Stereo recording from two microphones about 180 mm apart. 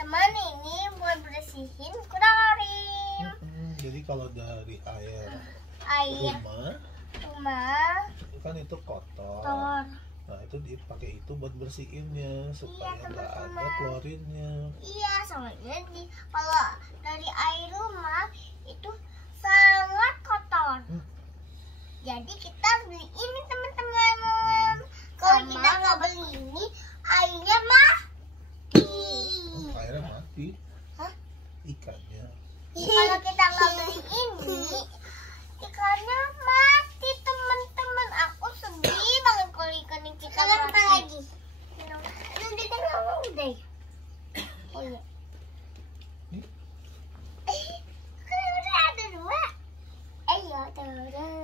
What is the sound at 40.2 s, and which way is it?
Child singing, 20° right (ahead or behind).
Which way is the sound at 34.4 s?
20° right (ahead or behind).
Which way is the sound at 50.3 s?
20° right (ahead or behind).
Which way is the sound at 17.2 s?
5° left (ahead or behind).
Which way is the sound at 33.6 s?
15° right (ahead or behind).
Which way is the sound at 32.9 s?
10° left (ahead or behind).